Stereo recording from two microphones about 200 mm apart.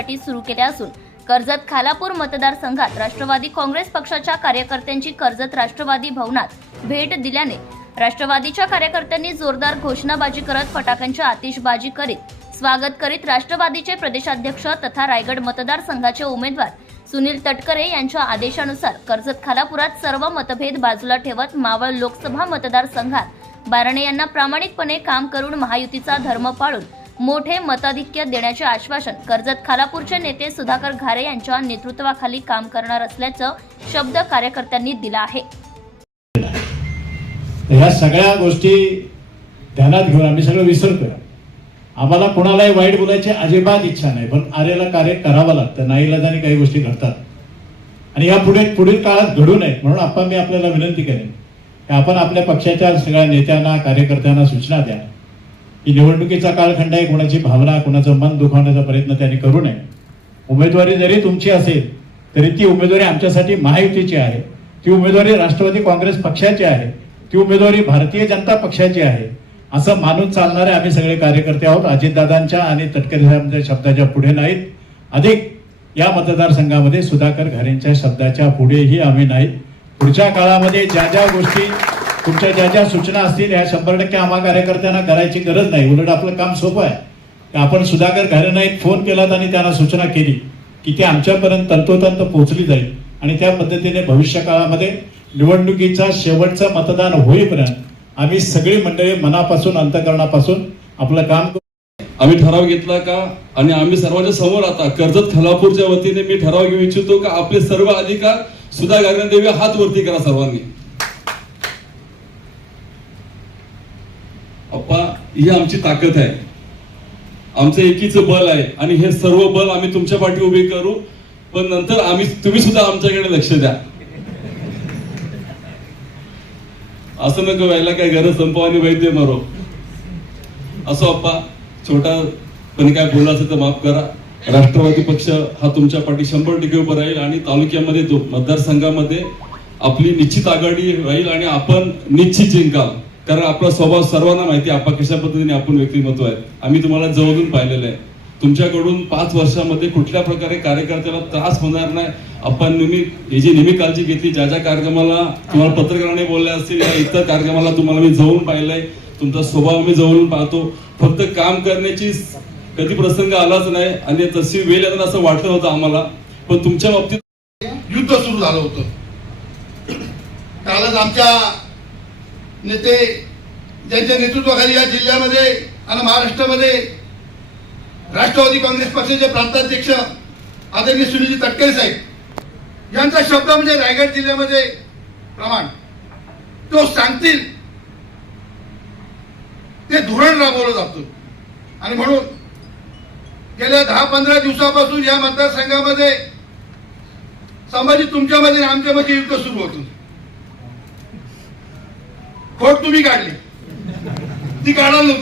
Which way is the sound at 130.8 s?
30° right (ahead or behind).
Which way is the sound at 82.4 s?
25° right (ahead or behind).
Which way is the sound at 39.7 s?
30° right (ahead or behind).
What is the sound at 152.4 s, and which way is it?
A man's voice, 35° right (ahead or behind).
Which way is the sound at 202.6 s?
30° right (ahead or behind).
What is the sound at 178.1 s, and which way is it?
A man's voice, 35° right (ahead or behind).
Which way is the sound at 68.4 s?
25° right (ahead or behind).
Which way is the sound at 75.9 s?
30° right (ahead or behind).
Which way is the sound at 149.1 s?
35° right (ahead or behind).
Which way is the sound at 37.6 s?
25° right (ahead or behind).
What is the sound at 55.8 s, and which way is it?
A man's voice, 30° right (ahead or behind).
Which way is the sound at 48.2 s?
30° right (ahead or behind).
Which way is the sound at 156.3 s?
30° right (ahead or behind).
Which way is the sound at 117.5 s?
45° right (ahead or behind).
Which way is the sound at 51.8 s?
30° right (ahead or behind).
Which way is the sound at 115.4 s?
55° right (ahead or behind).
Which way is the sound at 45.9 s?
30° right (ahead or behind).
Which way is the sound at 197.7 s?
30° right (ahead or behind).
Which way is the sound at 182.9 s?
30° right (ahead or behind).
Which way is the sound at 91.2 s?
30° right (ahead or behind).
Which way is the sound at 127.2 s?
30° right (ahead or behind).